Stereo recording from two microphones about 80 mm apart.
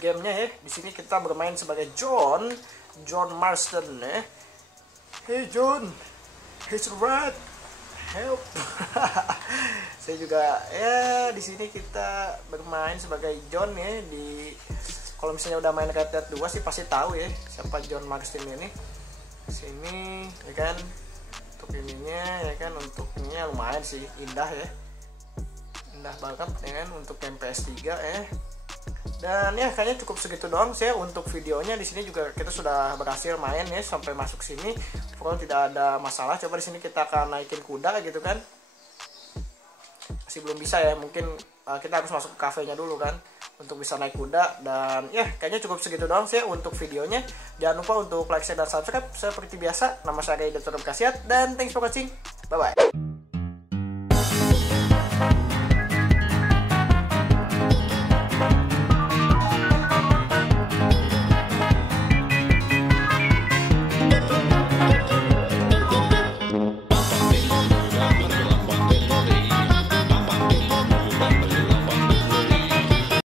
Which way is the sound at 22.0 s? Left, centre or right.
Right.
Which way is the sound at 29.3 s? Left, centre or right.
Right.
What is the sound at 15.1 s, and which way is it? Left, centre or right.
Speech, right.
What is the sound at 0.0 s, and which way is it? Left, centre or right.
Speech, right.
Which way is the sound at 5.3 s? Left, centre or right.
Right.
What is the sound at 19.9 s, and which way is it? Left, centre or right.
Speech, right.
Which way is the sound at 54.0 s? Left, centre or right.
Centre.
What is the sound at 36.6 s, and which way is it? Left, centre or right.
Speech, right.